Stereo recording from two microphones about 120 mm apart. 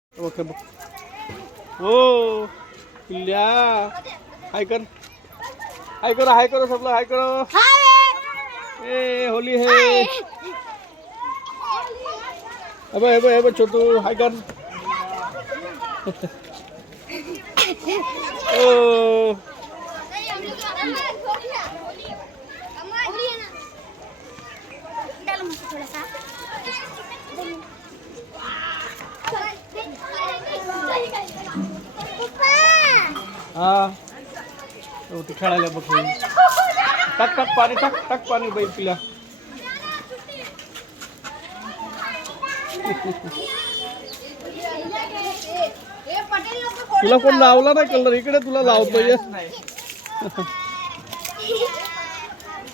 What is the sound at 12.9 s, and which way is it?
Speech, 60° left (ahead or behind).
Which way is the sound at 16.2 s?
65° left (ahead or behind).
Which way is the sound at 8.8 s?
10° left (ahead or behind).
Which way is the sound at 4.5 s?
90° left.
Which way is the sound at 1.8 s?
10° left (ahead or behind).